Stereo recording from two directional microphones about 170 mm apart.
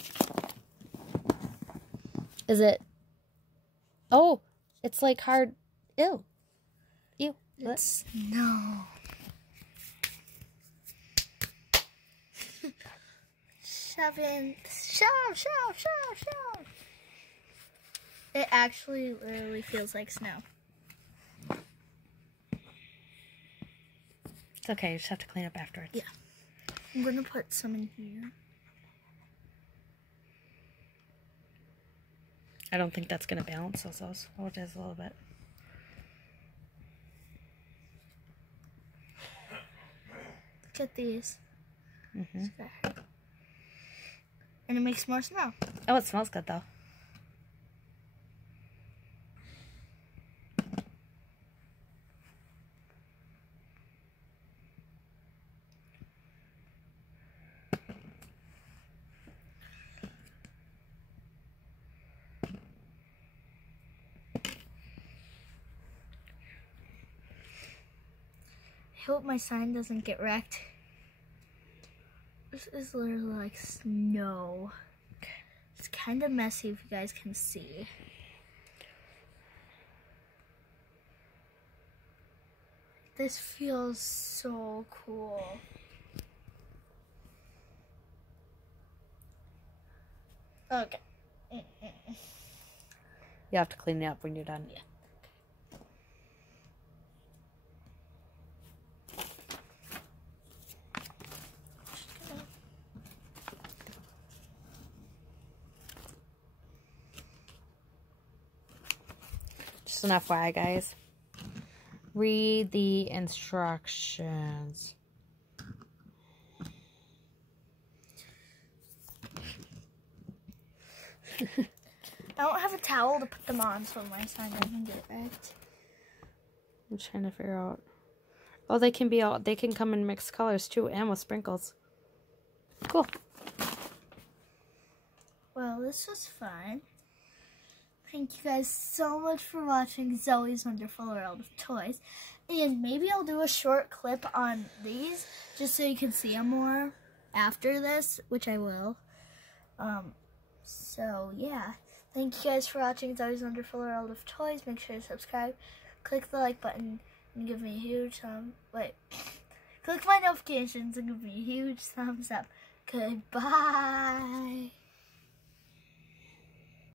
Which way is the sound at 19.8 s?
80° right.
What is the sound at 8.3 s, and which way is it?
Speech, 55° right (ahead or behind).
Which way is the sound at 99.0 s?
35° left (ahead or behind).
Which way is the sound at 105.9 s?
5° left (ahead or behind).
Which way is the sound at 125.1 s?
50° right (ahead or behind).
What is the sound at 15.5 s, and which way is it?
Speech, 25° right (ahead or behind).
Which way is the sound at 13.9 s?
65° right (ahead or behind).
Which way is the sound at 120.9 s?
15° right (ahead or behind).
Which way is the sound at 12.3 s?
90° right.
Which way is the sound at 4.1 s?
25° right (ahead or behind).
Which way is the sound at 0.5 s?
25° left (ahead or behind).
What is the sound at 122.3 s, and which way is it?
Speech, 5° right (ahead or behind).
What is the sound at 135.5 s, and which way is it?
A woman's voice, 10° right (ahead or behind).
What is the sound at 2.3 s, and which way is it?
A woman's voice, 25° right (ahead or behind).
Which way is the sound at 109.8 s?
15° right (ahead or behind).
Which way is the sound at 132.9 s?
15° right (ahead or behind).